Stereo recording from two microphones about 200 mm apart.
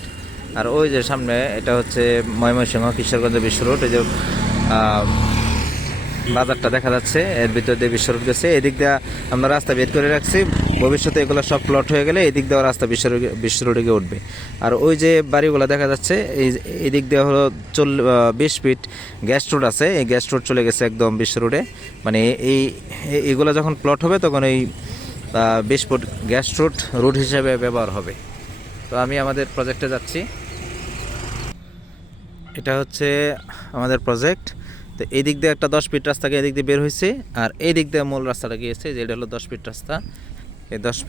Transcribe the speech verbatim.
আর ওই যে সামনে এটা হচ্ছে ময়মনসিংহ কিশোরগঞ্জ বিশ্ব রোড, এই যে বাজারটা দেখা যাচ্ছে এর ভিতর দিয়ে বিশ্ব রোড গেছে। এদিক দিয়ে আমরা রাস্তা বের করে রাখছি, ভবিষ্যতে এগুলো সব প্লট হয়ে গেলে এদিক দিয়ে রাস্তা বিশ্ব বিশ্ব রোডে গিয়ে উঠবে। আর ওই যে বাড়িগুলো দেখা যাচ্ছে এই এদিক দিয়ে হলো চল বিশ ফিট গ্যাস রোড আছে, এই গ্যাস রোড চলে গেছে একদম বিশ্ব রোডে। মানে এই এগুলো যখন প্লট হবে তখন এই বিশ ফুট গ্যাস রোড রোড হিসেবে ব্যবহার হবে। তো আমি আমাদের প্রজেক্টে যাচ্ছি, এটা হচ্ছে আমাদের প্রজেক্ট। তো এই দিক দিয়ে একটা দশ ফিট রাস্তাকে এদিক দিয়ে বের হয়েছে, আর এই দিক দিয়ে মূল রাস্তাটা গিয়েছে, যেটা হলো দশ ফিট রাস্তা। এই দশ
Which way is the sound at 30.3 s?
50° left (ahead or behind).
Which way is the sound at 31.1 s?
25° left (ahead or behind).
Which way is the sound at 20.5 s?
10° left (ahead or behind).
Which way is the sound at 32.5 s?
10° left (ahead or behind).